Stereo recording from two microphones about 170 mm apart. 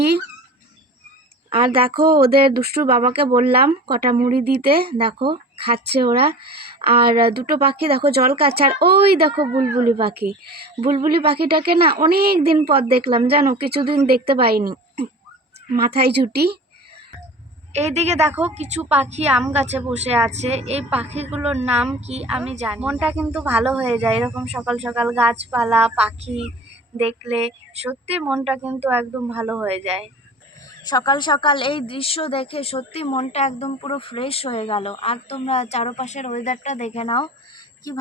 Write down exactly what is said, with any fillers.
আর দেখো ওদের দুষ্টুর বাবাকে বললাম কটা মুড়ি দিতে, দেখো খাচ্ছে ওরা। আর দুটো পাখি দেখো জল খাচ্ছে। আর ওই দেখো বুলবুলি পাখি, বুলবুলি পাখিটাকে না অনেক দিন পর দেখলাম জানো, কিছুদিন দেখতে পাইনি, মাথায় ঝুটি। এইদিকে দেখো কিছু পাখি আম গাছে বসে আছে। এই পাখিগুলোর নাম কি আমি জানি। মনটা কিন্তু ভালো হয়ে যায় এরকম সকাল সকাল গাছপালা পাখি দেখলে, সত্যি মনটা কিন্তু একদম ভালো হয়ে যায়। সকাল সকাল এই দৃশ্য দেখে সত্যি মনটা একদম পুরো ফ্রেশ হয়ে গেল। আর তোমরা চারপাশের ওয়েদারটা দেখে নাও।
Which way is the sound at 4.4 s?
65° right (ahead or behind).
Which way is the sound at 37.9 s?
20° left (ahead or behind).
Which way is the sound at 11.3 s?
65° right (ahead or behind).